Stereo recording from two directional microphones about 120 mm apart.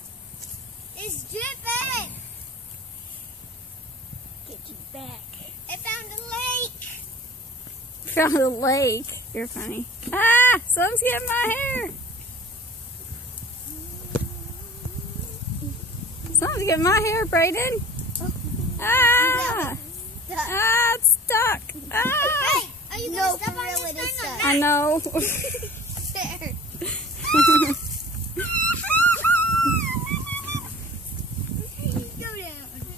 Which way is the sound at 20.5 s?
20° left (ahead or behind).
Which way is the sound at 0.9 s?
15° left (ahead or behind).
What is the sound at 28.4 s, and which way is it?
Dog, 10° left (ahead or behind).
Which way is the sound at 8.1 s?
25° left (ahead or behind).